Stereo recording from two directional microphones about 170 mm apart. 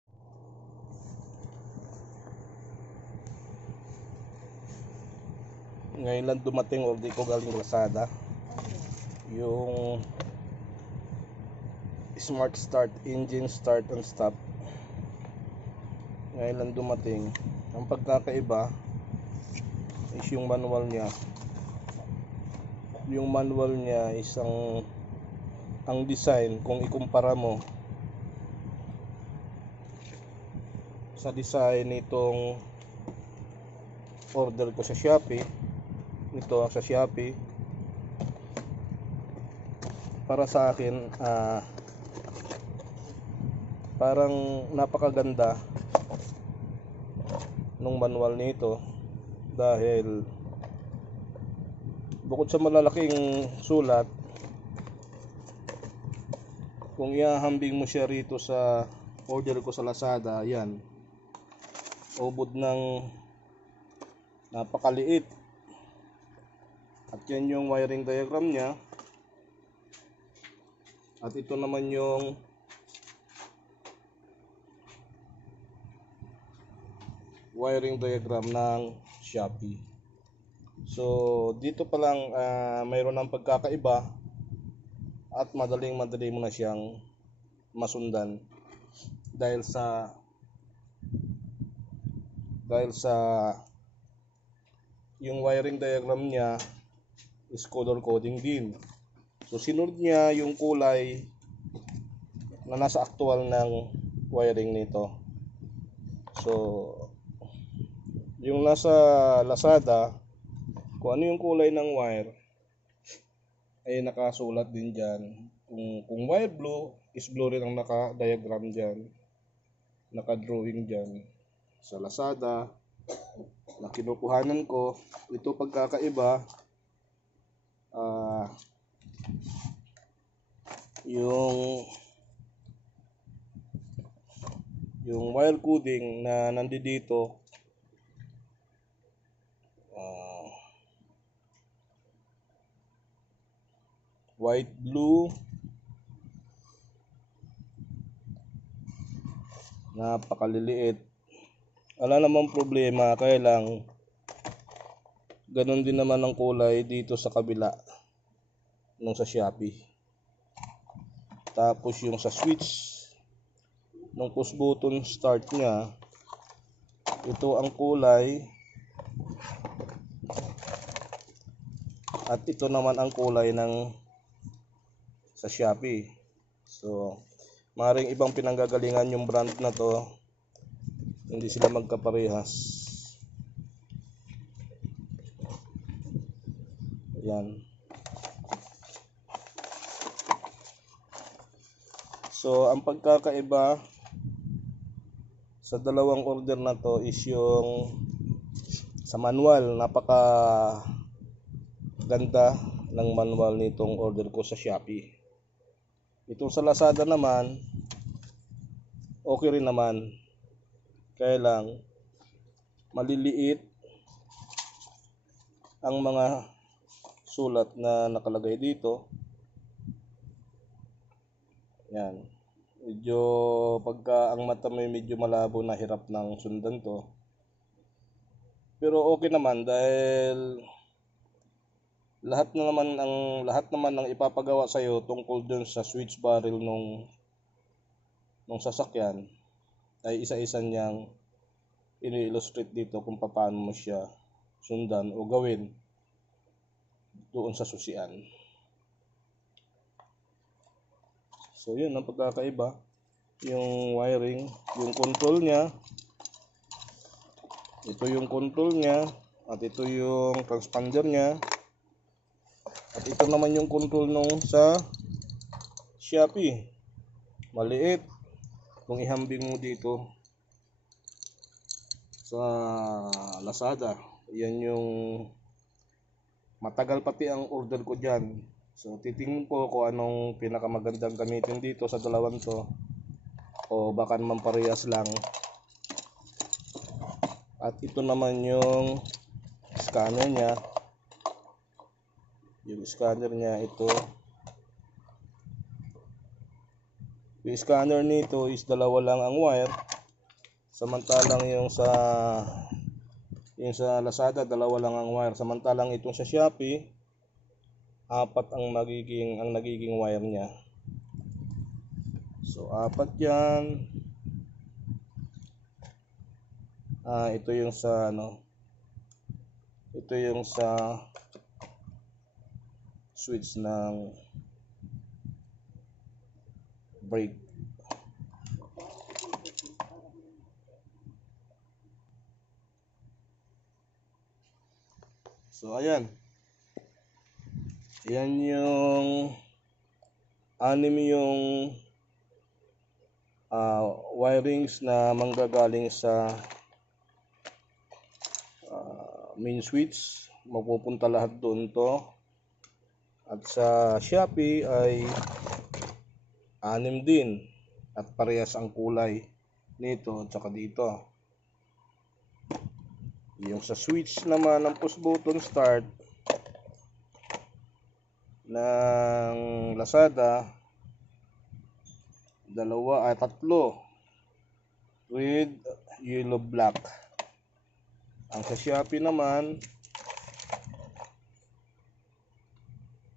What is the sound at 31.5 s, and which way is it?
Speech, 15° right (ahead or behind).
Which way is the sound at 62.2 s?
10° right (ahead or behind).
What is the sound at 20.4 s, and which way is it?
Speech, 10° right (ahead or behind).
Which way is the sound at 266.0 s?
5° right (ahead or behind).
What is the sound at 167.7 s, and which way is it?
Speech, 15° right (ahead or behind).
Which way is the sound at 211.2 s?
10° right (ahead or behind).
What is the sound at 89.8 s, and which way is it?
Speech, 15° left (ahead or behind).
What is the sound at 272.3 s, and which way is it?
Speech, centre (ahead or behind).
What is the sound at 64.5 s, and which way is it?
A man's voice, 10° right (ahead or behind).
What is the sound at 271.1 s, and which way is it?
Drip, 90° right.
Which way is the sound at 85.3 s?
5° right (ahead or behind).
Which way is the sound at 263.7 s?
20° right (ahead or behind).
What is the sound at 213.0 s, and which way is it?
Speech, 10° right (ahead or behind).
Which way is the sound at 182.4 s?
50° right (ahead or behind).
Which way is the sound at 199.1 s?
15° right (ahead or behind).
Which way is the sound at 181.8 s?
15° right (ahead or behind).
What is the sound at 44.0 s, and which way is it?
Speech, 15° right (ahead or behind).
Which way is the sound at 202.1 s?
25° right (ahead or behind).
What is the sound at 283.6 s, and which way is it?
Speech, 20° right (ahead or behind).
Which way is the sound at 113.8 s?
Centre (ahead or behind).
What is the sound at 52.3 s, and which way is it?
A man's voice, 10° right (ahead or behind).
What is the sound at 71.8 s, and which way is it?
Speech, 10° right (ahead or behind).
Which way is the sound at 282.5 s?
Centre (ahead or behind).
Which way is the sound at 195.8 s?
15° right (ahead or behind).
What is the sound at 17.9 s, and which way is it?
Speech, 10° right (ahead or behind).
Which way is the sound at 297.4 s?
15° right (ahead or behind).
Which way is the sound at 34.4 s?
15° right (ahead or behind).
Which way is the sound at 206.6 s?
15° right (ahead or behind).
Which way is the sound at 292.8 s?
15° right (ahead or behind).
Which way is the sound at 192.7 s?
10° right (ahead or behind).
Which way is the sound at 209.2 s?
10° right (ahead or behind).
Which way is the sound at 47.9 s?
15° right (ahead or behind).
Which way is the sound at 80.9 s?
5° right (ahead or behind).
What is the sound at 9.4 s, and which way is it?
Speech, 5° right (ahead or behind).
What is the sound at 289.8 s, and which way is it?
Speech, 15° right (ahead or behind).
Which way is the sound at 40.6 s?
10° right (ahead or behind).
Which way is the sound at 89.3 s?
5° right (ahead or behind).